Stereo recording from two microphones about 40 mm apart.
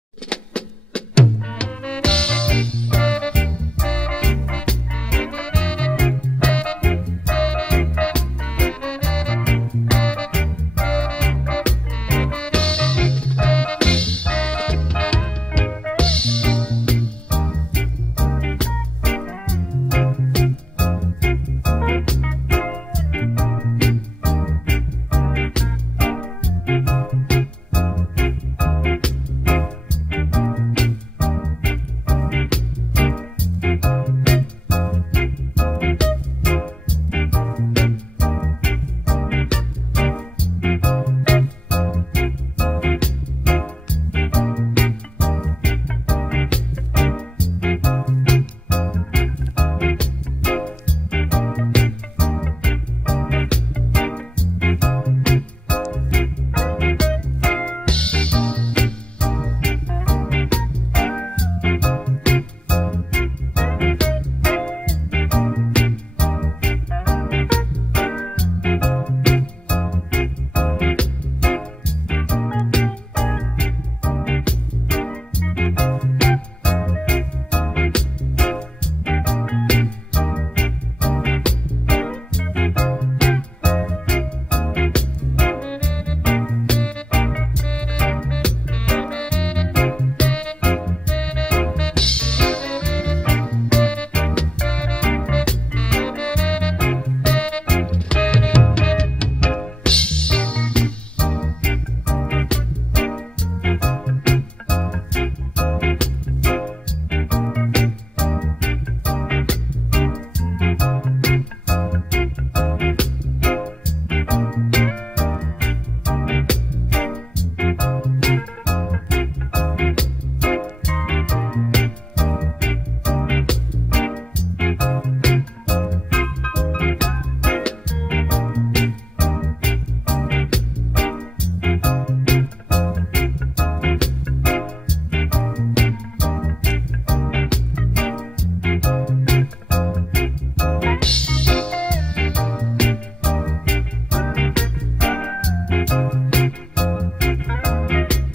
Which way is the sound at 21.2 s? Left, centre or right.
Left.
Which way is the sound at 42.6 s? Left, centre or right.
Left.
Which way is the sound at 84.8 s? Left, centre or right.
Left.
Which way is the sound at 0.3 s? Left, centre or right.
Left.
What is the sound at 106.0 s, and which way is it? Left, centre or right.
Music, left.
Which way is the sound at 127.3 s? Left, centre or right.
Left.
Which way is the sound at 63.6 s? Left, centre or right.
Left.